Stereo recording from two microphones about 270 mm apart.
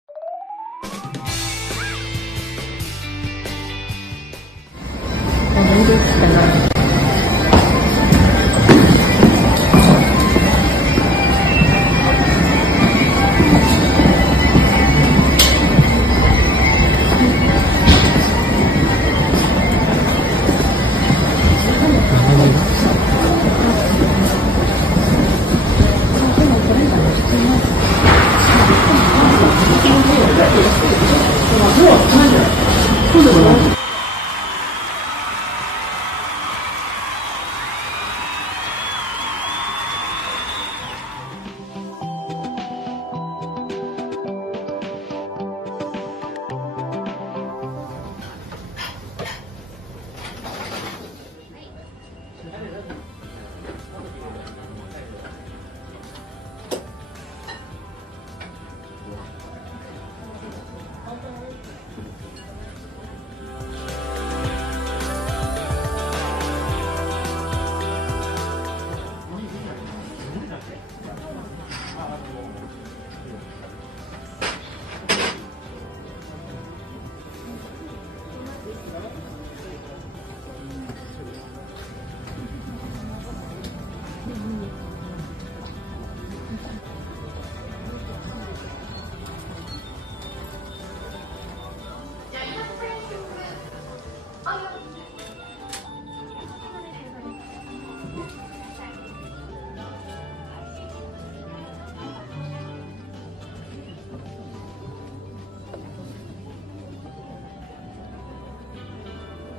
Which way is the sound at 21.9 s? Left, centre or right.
Centre.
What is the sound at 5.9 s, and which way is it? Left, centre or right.
Music, centre.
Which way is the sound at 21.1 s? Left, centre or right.
Centre.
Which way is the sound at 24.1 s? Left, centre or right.
Centre.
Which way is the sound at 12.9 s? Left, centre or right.
Centre.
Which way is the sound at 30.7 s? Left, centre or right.
Centre.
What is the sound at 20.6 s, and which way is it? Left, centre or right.
Vehicle, centre.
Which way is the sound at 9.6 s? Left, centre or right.
Centre.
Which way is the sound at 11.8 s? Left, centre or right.
Centre.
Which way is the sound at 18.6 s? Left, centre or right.
Centre.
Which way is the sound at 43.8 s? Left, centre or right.
Centre.